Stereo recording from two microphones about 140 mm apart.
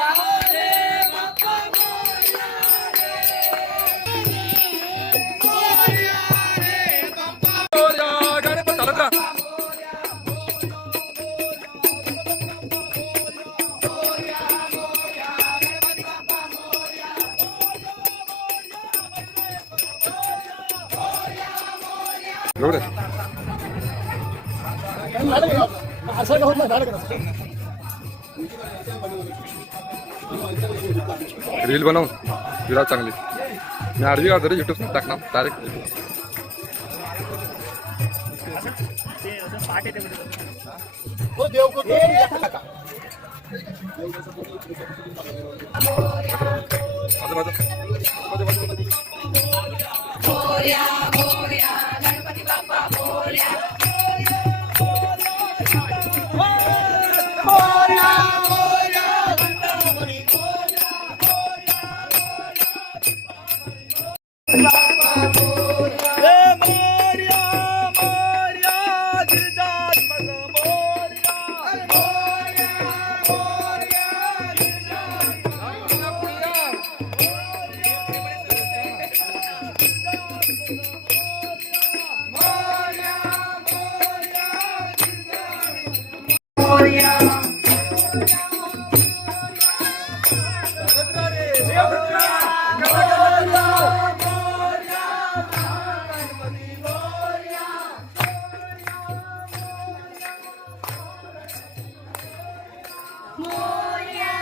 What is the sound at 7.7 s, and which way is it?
Music, centre (ahead or behind).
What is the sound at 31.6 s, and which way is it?
Speech, 5° right (ahead or behind).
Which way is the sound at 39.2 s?
80° left.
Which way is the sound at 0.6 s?
90° right.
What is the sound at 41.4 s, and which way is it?
Speech, 30° right (ahead or behind).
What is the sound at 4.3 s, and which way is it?
Music, 45° right (ahead or behind).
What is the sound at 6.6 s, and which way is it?
Music, 90° right.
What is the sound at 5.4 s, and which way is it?
Music, 60° right (ahead or behind).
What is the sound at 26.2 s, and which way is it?
Speech, 50° right (ahead or behind).